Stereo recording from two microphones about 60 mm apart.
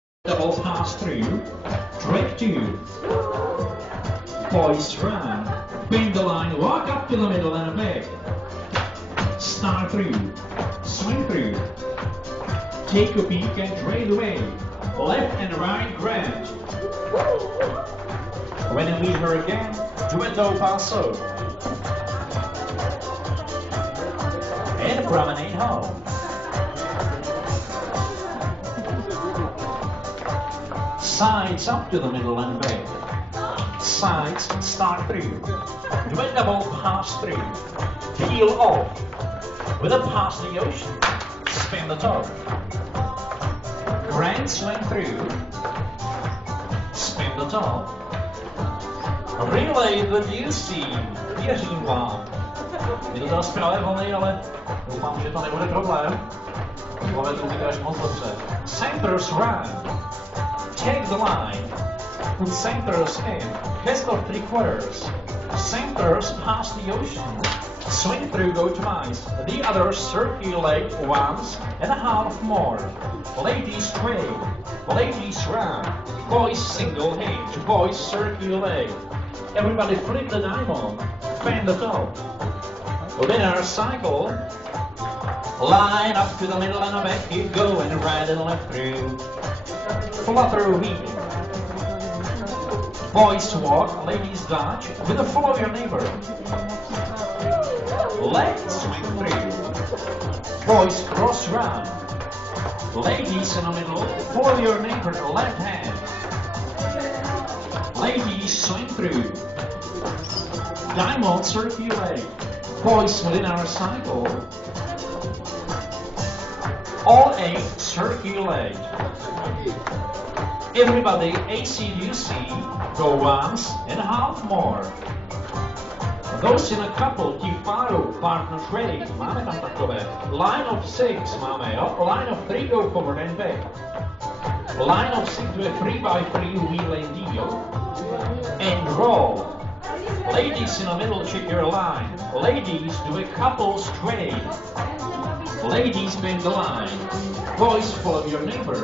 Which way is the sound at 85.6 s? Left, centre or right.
Centre.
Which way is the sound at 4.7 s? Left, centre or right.
Centre.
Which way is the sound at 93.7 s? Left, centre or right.
Centre.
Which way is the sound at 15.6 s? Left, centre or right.
Left.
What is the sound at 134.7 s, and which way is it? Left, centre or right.
Speech, centre.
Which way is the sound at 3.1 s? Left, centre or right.
Centre.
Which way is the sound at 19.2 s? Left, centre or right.
Right.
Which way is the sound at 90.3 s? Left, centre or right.
Centre.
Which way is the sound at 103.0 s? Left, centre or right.
Right.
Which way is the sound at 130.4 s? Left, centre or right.
Centre.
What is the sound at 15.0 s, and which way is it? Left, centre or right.
Speech, centre.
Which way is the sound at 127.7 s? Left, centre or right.
Centre.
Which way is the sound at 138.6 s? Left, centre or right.
Centre.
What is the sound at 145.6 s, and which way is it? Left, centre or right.
Speech, centre.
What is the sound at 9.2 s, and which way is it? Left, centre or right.
Music, centre.